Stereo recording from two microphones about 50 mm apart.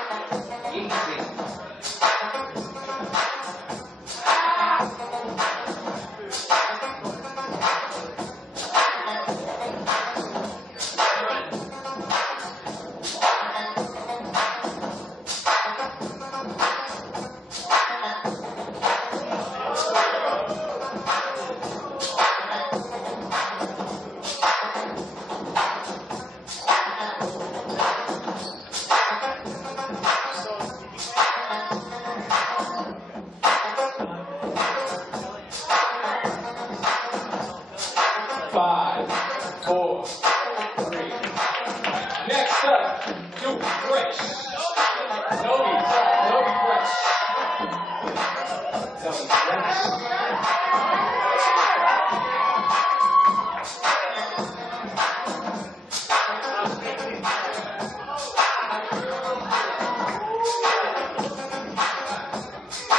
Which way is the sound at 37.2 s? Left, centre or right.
Centre.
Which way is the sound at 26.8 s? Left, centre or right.
Centre.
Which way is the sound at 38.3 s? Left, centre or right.
Centre.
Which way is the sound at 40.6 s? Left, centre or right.
Centre.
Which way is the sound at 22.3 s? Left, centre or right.
Centre.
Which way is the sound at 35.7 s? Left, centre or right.
Centre.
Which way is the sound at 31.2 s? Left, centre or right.
Centre.